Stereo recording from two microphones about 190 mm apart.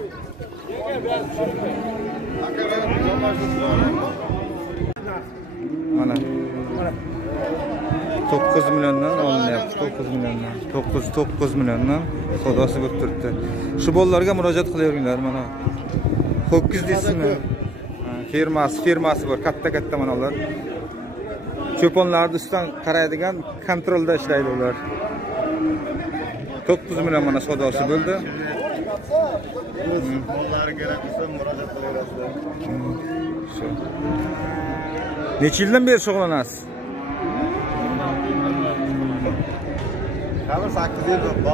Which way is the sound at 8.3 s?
Centre (ahead or behind).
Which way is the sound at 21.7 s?
10° right (ahead or behind).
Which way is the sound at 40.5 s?
20° right (ahead or behind).